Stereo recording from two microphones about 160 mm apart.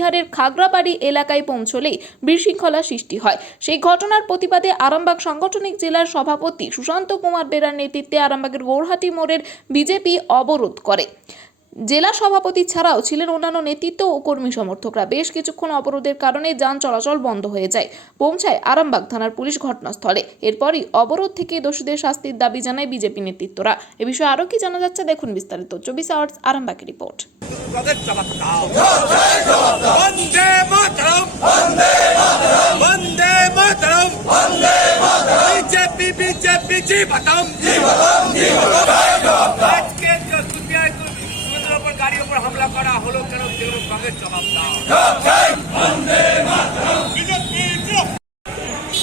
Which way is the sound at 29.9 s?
85° left.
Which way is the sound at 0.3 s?
10° right (ahead or behind).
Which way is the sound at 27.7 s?
90° left.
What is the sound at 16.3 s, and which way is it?
Speech, 15° right (ahead or behind).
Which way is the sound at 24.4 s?
5° right (ahead or behind).